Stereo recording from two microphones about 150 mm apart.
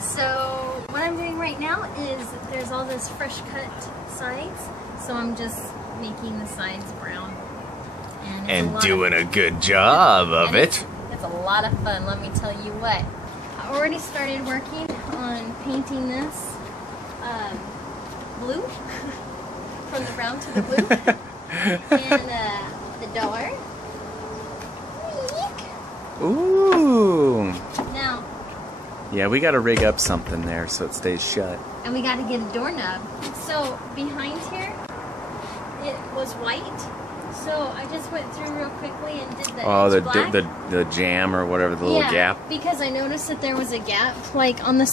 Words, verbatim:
So what I'm doing right now is there's all this fresh cut sides, so I'm just making the sides brown. And, and a doing a good job of it. It's, it's a lot of fun, let me tell you what. I already started working on painting this um, blue, from the brown to the blue. And uh, the door. Ooh. Now. Yeah, we got to rig up something there so it stays shut. And we got to get a doorknob. So behind here, it was white. So I just went through real quickly and did the oh the, the the the jam or whatever, the little yeah, gap. Because I noticed that there was a gap, like on the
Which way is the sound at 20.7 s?
15° right (ahead or behind).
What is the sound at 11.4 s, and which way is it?
Speech, 25° right (ahead or behind).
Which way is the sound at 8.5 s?
5° right (ahead or behind).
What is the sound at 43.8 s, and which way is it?
A woman's voice, 55° left (ahead or behind).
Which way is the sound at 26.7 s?
15° right (ahead or behind).